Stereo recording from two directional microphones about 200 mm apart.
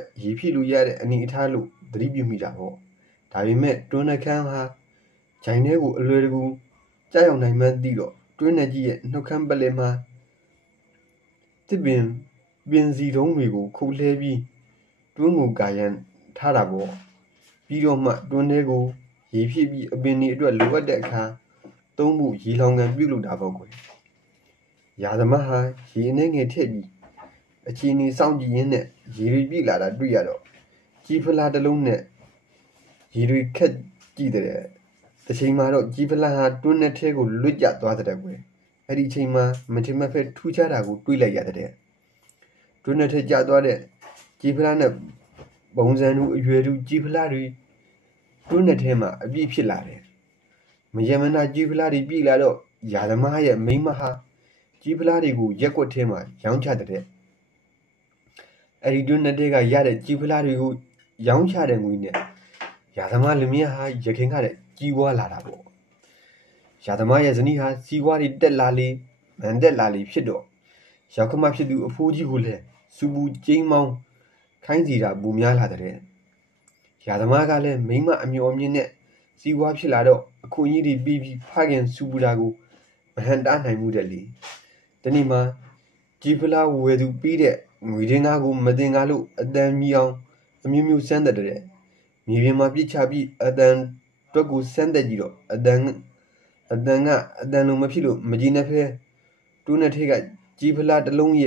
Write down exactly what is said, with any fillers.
ရေဖြည့်လို့ရတဲ့အနေအထားလို့သတိပြုမိတာပေါ့ဒါပေမဲ့တွန်းနှခမ်းဟာဂျိုင်ထဲကိုအလွယ်တကူကြောက်ရောက်နိုင်မှန်းသိတော့တွင်းနဲ့ကြီးရဲ့နှုတ်ခမ်းပလဲမှာတစ်ပင်ပင်စီတုံးတွေကိုခုတ်လှဲပြီးတွင်းကိုကာရန်ထားတာပေါ့ပြီးတော့မှတွင်းထဲကိုရေဖြည့်ပြီးအပင်တွေအတွက်လိုအပ်တဲ့အခါသုံးဖို့ရေလောင်ကန်ပြုတ်လို့တာပေါ့ကွယ်ရာသမားဟာရေနဲ့ငယ်ထည့်ပြီးအချီနေစောင့်ကြည့်ရင်းနဲ့ရေတွေပြည့်လာတာတွေ့ရတော့ကြီးဖလားတစ်လုံးနဲ့ရေတွေခက်ကြည့်တဲ့တစ်ချိန်မှာတော့ကြီးဖလားဟာတွင်းနဲ့ထဲကိုလွတ်ကျသွားတဲ့ကွယ်အဲ့ဒီအချိန်မှာမထင်မှတ်ဖက်ထူးခြားတာကိုတွေးလိုက်ရတဲ့တွင်းနဲ့ထဲကျသွားတဲ့ကြီးဖလားနဲ့ပုံစံတူအရွယ်တူကြီးဖလားတွေတွင်းနဲ့ထဲမှာအပြည့်ဖြစ်လာတယ်မယမနာကြီးဖလားတွေပြည့်လာတော့ရာသမားရဲ့မိန်းမဟာကြီးဖလားတွေကိုရက်ွက်ထဲမှာရောင်းချတဲ့အဲ့ဒီတွင်းနဲ့ထဲကရတဲ့ကြီးဖလားတွေကိုရောင်းချတဲ့ငွေနဲ့ရာသမားလူမြတ်ဟာရခင်ကတဲ့ကြီးပွားလာတာပေါ့ရာသမားရဲ့ဇနီးဟာစီးပွားတွေတက်လာလေမန်တက်လာလေဖြစ်တော့ရောက်ခမဖြစ်သူအဖိုးကြီးကိုလည်းစူပူကျိန်းမောင်းခိုင်းစီတာပူများလာတဲ့ရာသမားကလည်းမိမအမျော်မြင့်နဲ့စီးပွားဖြစ်လာတော့အခွင့်အရေးတွေပြီးပြီးဖခင်စူပူတာကိုမဟန်တားနိုင်မှုတဲ့လေဒီနေ့မှာကြီးဖလားဝယ်သူပြီးတဲ့ငွေရင်းကားကိုမတင်ကားလို့အတန်မီအောင်အမျိုးမျိုးစမ်းတဲ့တဲ့မြေပြင်မှာပြစ်ချပြီးအတန်တွက်ကိုစမ်းတဲ့ကြည့်တော့အတန်အတန်ကအတန်လုံးမဖြစ်လို့မကြည့်နဲ့ဖဲတွန်းနဲ့ထိတ်ကကြီးဖလားတစ်လုံးရဲ့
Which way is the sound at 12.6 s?
40° right (ahead or behind).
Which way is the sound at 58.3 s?
40° right (ahead or behind).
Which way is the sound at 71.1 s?
40° right (ahead or behind).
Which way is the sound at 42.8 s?
40° right (ahead or behind).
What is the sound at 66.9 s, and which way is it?
A man's voice, 35° right (ahead or behind).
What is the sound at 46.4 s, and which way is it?
A man's voice, 40° right (ahead or behind).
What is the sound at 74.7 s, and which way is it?
A man's voice, 40° right (ahead or behind).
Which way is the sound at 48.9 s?
40° right (ahead or behind).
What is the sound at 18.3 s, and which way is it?
Speech, 40° right (ahead or behind).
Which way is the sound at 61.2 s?
40° right (ahead or behind).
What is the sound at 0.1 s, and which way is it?
Speech, 40° right (ahead or behind).